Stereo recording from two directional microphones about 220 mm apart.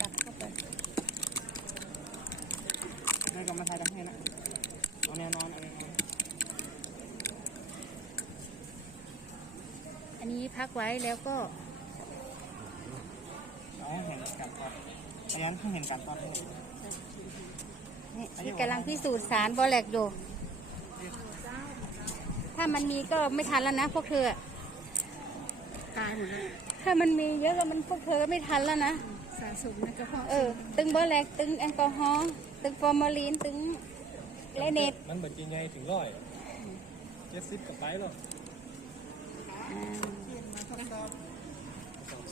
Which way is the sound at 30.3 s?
Centre (ahead or behind).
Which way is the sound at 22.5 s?
10° left (ahead or behind).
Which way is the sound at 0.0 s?
10° left (ahead or behind).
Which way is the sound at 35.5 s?
25° left (ahead or behind).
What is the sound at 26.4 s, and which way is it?
Speech, centre (ahead or behind).